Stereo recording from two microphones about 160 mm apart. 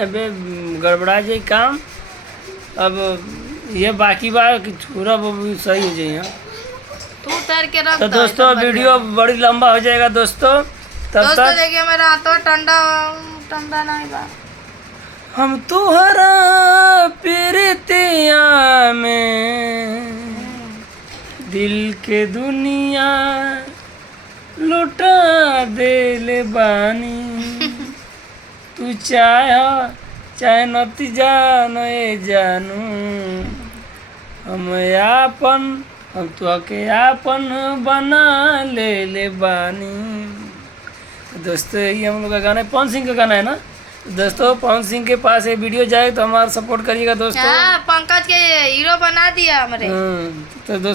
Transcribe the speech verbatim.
अबे गड़बड़ा जाए काम। अब ये बाकी बार कि पूरा सही हो जाए। तू उतर के रख। तो दोस्तों वीडियो बड़ी लंबा हो जाएगा दोस्तों। तब दोस्तों तक देखिए मेरा हाथों ठंडा ठंडा नहीं बा। हम तुहरा प्रीतिया में दिल के दुनिया लुटा देले बानी। तू चाहे चाहे नती जानो ए जानू हम आपन हम तो के आपन बना ले ले बानी। दोस्तों ये हम लोग का गाना है, पवन सिंह का गाना है ना। दोस्तों पवन सिंह के पास ये वीडियो जाए तो हमारा सपोर्ट करिएगा दोस्तों। पंकज के हीरो बना दिया हमारे। तो दोस्तों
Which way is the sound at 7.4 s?
30° left (ahead or behind).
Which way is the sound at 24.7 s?
Centre (ahead or behind).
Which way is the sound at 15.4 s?
15° right (ahead or behind).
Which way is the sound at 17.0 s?
15° right (ahead or behind).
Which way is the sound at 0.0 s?
5° right (ahead or behind).